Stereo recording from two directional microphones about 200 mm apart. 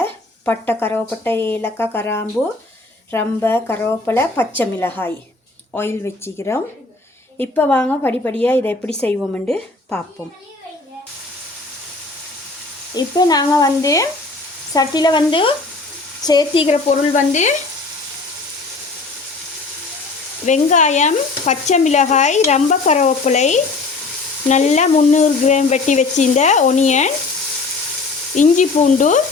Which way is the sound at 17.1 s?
35° left (ahead or behind).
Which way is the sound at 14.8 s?
20° left (ahead or behind).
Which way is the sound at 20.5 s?
35° left (ahead or behind).